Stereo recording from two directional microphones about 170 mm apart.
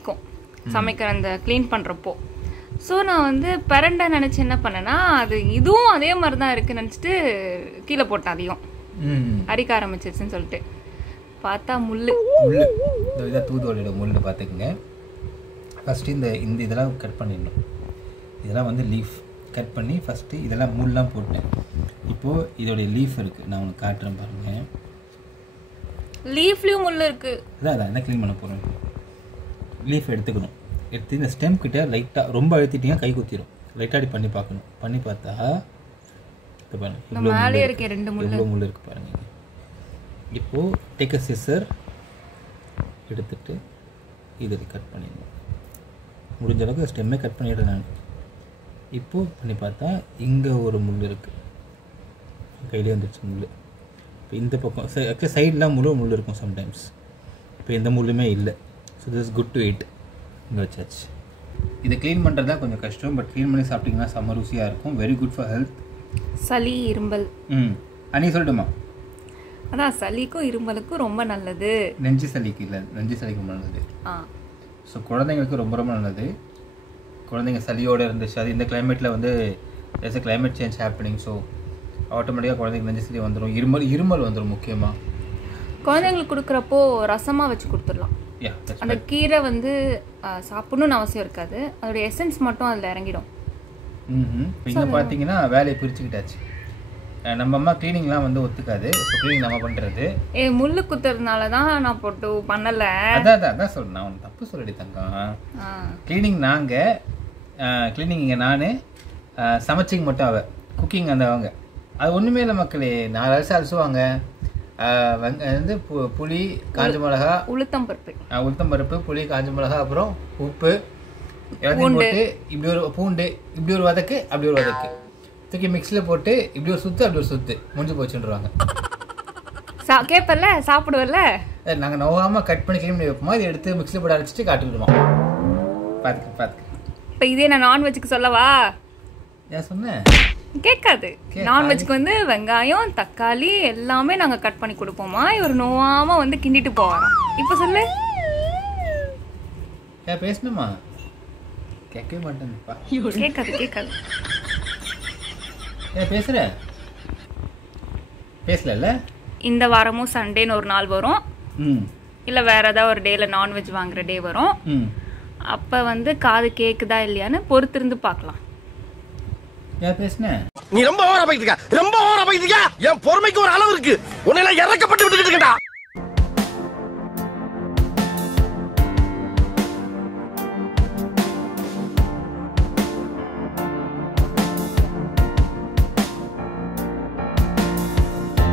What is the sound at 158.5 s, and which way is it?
A woman's voice, 20° right (ahead or behind).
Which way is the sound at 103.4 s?
20° right (ahead or behind).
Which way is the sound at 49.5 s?
40° right (ahead or behind).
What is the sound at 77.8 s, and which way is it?
Speech, 20° right (ahead or behind).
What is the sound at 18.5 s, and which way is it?
Speech, 30° right (ahead or behind).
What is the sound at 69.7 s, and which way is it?
A woman's voice, 5° right (ahead or behind).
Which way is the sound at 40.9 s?
45° right (ahead or behind).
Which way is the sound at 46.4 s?
45° right (ahead or behind).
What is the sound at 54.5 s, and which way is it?
A man's voice, 45° right (ahead or behind).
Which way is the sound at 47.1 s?
45° right (ahead or behind).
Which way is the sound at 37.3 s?
10° right (ahead or behind).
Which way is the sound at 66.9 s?
15° right (ahead or behind).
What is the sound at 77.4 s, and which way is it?
Speech, centre (ahead or behind).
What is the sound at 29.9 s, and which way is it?
Speech, 40° right (ahead or behind).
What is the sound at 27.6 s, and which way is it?
A man's voice, 45° right (ahead or behind).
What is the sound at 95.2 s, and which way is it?
Speech, 20° right (ahead or behind).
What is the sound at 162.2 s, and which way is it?
A woman's voice, 15° right (ahead or behind).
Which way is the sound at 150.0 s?
25° right (ahead or behind).